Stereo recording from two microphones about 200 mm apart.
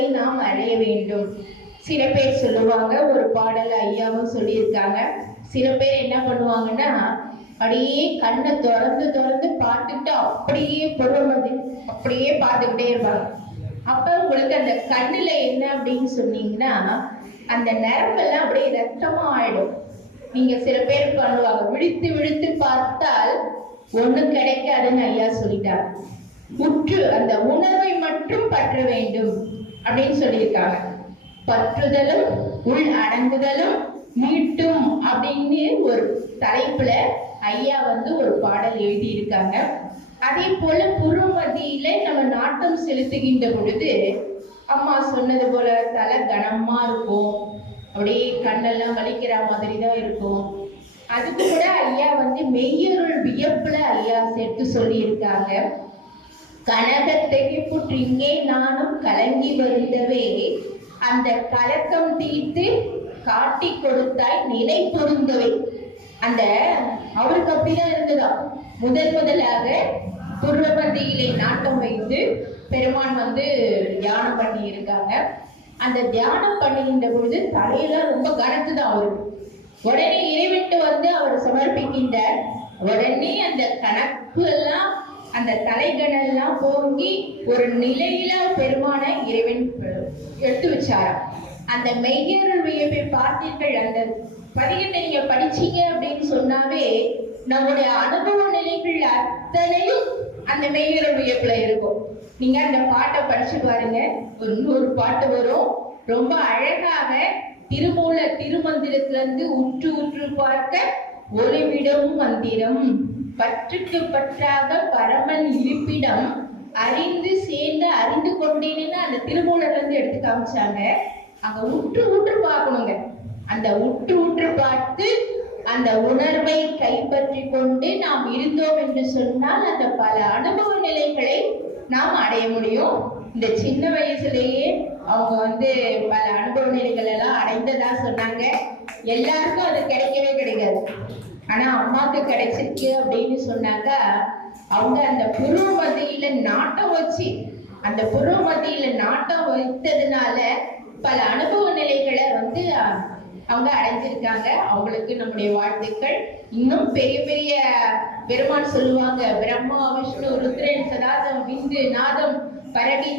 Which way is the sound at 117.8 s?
50° right (ahead or behind).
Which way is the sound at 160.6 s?
50° right (ahead or behind).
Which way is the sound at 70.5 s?
50° right (ahead or behind).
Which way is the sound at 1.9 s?
50° right (ahead or behind).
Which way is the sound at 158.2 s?
50° right (ahead or behind).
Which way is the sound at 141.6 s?
50° right (ahead or behind).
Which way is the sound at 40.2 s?
50° right (ahead or behind).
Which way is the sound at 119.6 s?
50° right (ahead or behind).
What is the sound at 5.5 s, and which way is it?
A woman's voice, 50° right (ahead or behind).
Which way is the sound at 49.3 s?
50° right (ahead or behind).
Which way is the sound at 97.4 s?
50° right (ahead or behind).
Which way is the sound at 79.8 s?
50° right (ahead or behind).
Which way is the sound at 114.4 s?
50° right (ahead or behind).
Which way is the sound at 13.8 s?
50° right (ahead or behind).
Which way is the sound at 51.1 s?
50° right (ahead or behind).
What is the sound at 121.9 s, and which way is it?
A woman's voice, 50° right (ahead or behind).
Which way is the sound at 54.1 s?
50° right (ahead or behind).